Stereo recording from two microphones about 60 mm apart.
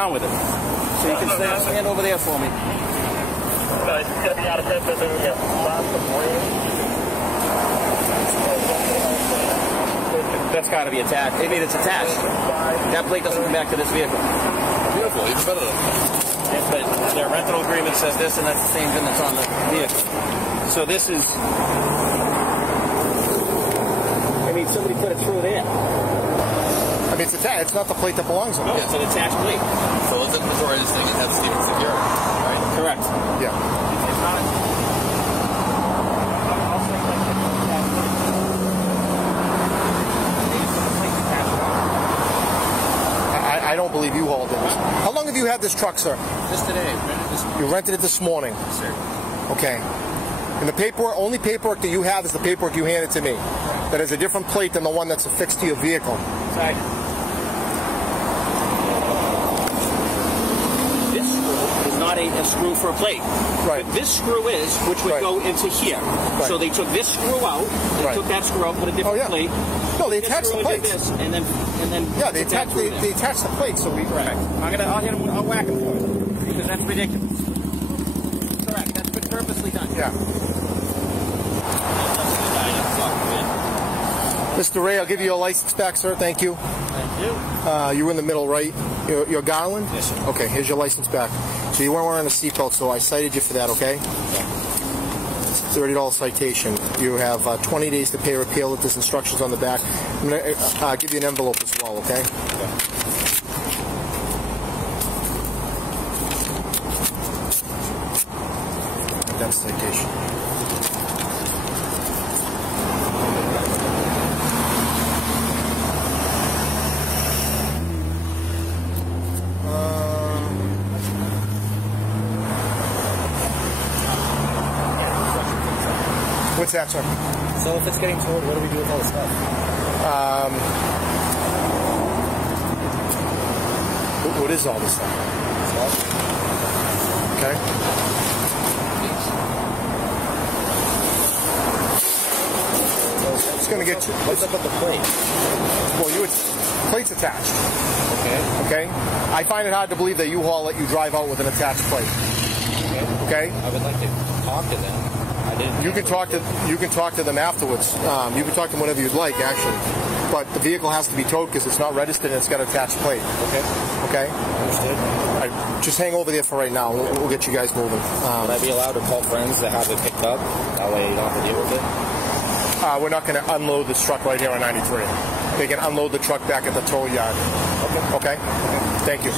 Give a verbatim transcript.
with it. So you can stand, stand over there for me. Right, it's going to be out of ten, but there we go. That's got to be attached. I mean, it's attached. That plate doesn't come back to this vehicle. Beautiful, even better than that. But their rental agreement says this, and that's the same thing that's on the vehicle. So this is... I mean, somebody put it through there. I mean, it's attached. It's not the plate that belongs on it. Yeah, it's an attached plate. So it's inventory this thing. It has to keep it secure, right? Correct. Yeah. It's not. I'll say like it's attached. I, I don't believe you hold it. How long have you had this truck, sir? Just today. Rented this morning. You rented it this morning. Yes, sir. Okay. And the paperwork, only paperwork that you have is the paperwork you handed to me. That is a different plate than the one that's affixed to your vehicle. Sorry. This screw is not a, a screw for a plate. Right. But this screw is, which would right. go into here. Right. So they took this screw out, they right. took that screw out, put a different oh, yeah. plate. No, they attached the plates. This, and then, and then yeah, they attached they, they attached the plates. So we correct. I'm gonna, I'll hit them. I'll whack them for it because that's ridiculous. Correct. That's been purposely done. Yeah. Mister Ray, I'll give you your license back, sir. Thank you. Thank you. Uh, you were in the middle, right? You're, you're Garland? Yes, sir. Okay, here's your license back. So you weren't wearing a seatbelt, so I cited you for that, okay? It's a thirty dollar citation. You have uh, twenty days to pay or appeal it. There's instructions on the back. I'm going to uh, give you an envelope as well, okay? Okay. That's citation. What's that, sir? So if it's getting towed, what do we do with all the stuff? Um, what is all this stuff? Stuff? Okay. It's going to get you. What's up with the plate? Well, you would, plate's attached. Okay. Okay? I find it hard to believe that U-Haul let you drive out with an attached plate. Okay. Okay? I would like to talk to them. You can talk to you can talk to them afterwards. Um, you can talk to them whenever you'd like, actually. But the vehicle has to be towed because it's not registered and it's got an attached plate. Okay. Okay. Understood. Right, just hang over there for right now. We'll, we'll get you guys moving. Um, Would I be allowed to call friends that have it picked up? That way you don't have to deal with it. Uh, we're not going to unload this truck right here on ninety-three. They can unload the truck back at the tow yard. Okay. Okay. Okay. Thank you.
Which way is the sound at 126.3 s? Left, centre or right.
Centre.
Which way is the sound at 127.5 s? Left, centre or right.
Right.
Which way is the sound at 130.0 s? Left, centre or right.
Centre.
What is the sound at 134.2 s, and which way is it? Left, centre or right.
Vehicle, centre.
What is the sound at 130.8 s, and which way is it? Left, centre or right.
Vehicle, centre.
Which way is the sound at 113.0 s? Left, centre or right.
Centre.